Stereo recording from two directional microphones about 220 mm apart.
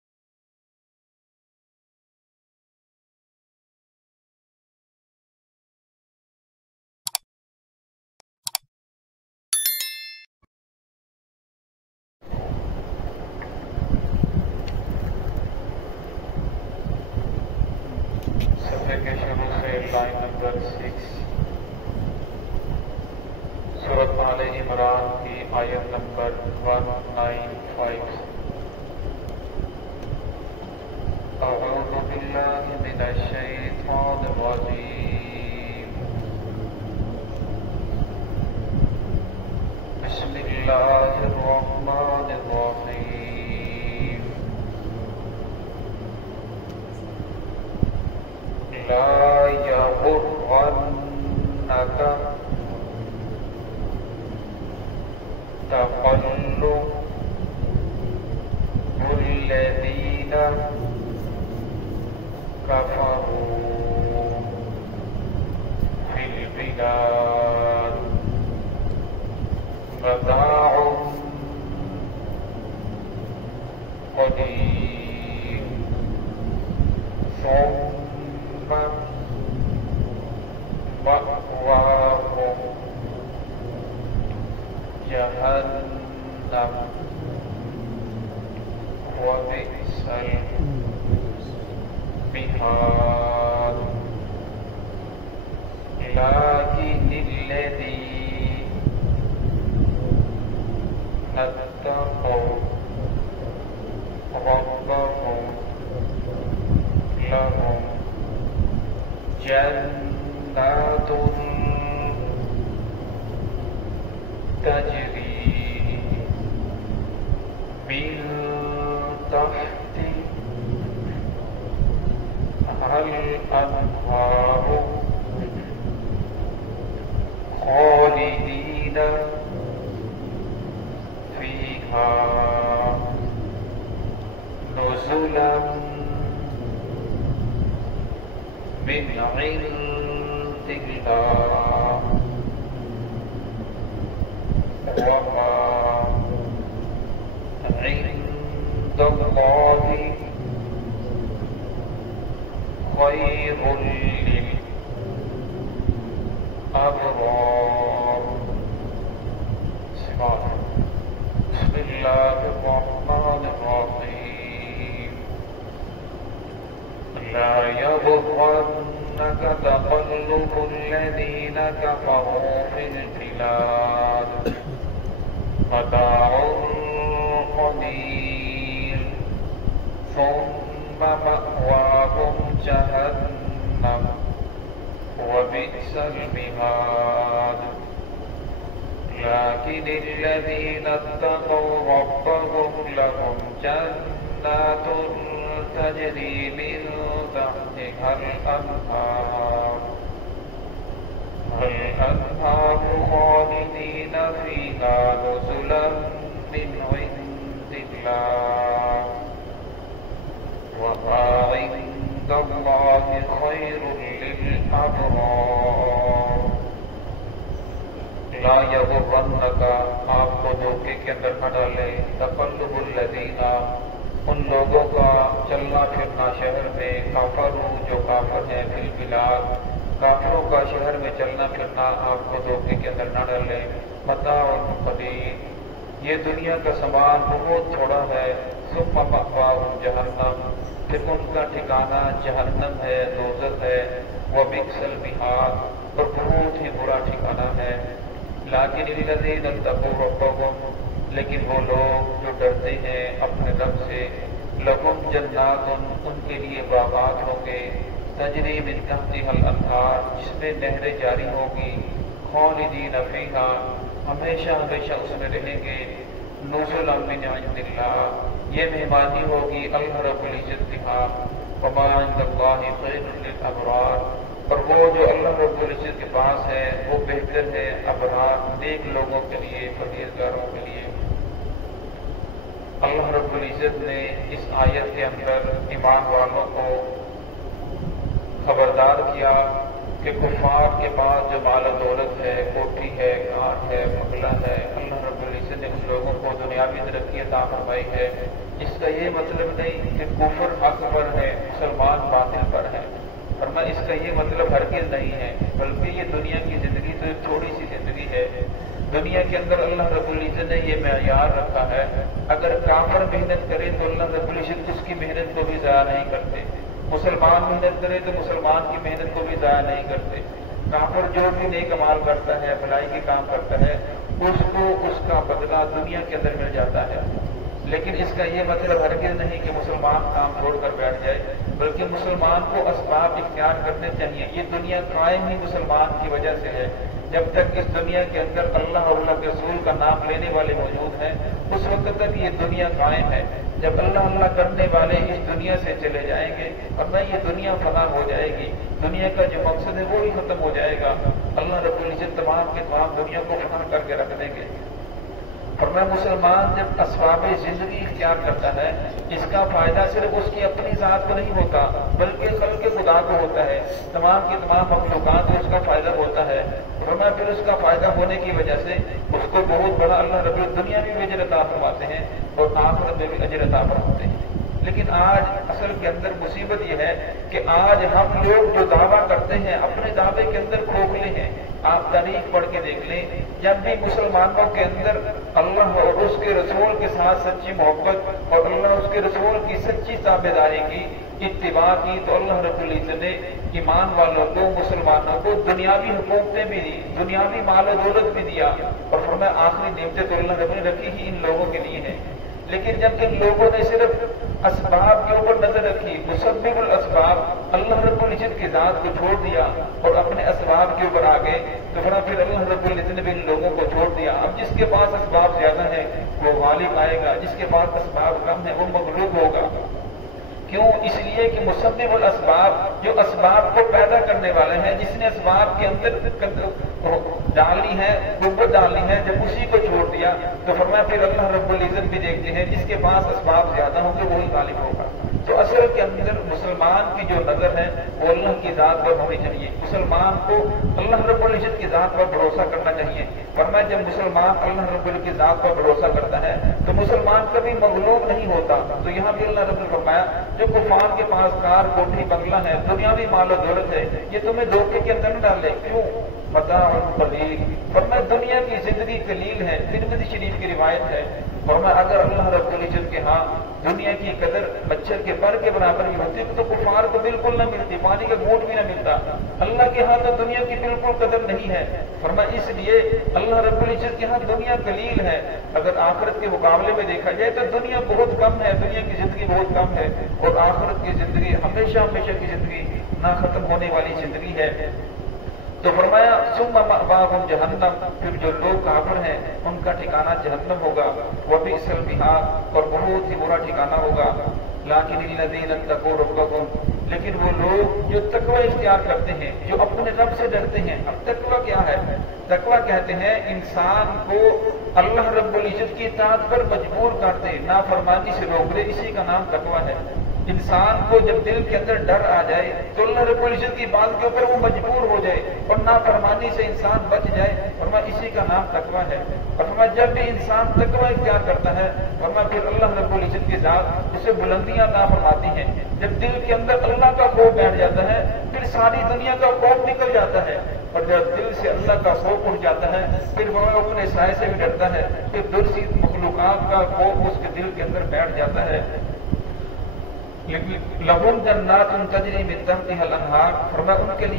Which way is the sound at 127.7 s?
45° left (ahead or behind).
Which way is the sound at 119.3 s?
45° left (ahead or behind).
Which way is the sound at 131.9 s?
45° left (ahead or behind).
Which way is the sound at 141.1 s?
50° left (ahead or behind).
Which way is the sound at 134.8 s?
45° left (ahead or behind).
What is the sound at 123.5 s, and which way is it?
A man's voice, 50° left (ahead or behind).